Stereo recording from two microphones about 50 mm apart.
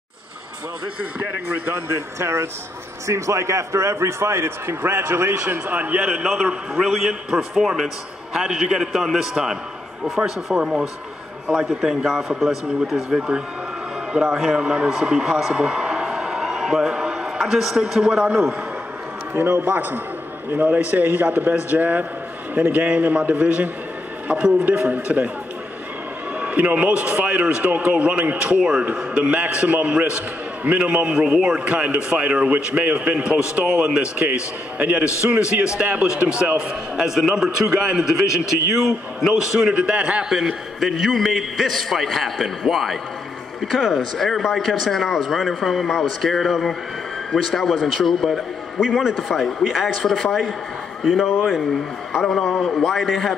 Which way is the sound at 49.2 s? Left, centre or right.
Centre.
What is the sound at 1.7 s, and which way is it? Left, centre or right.
A man's voice, right.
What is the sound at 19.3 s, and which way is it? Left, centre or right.
A man's voice, right.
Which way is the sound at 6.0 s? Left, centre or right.
Centre.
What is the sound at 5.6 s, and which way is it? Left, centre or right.
A man's voice, right.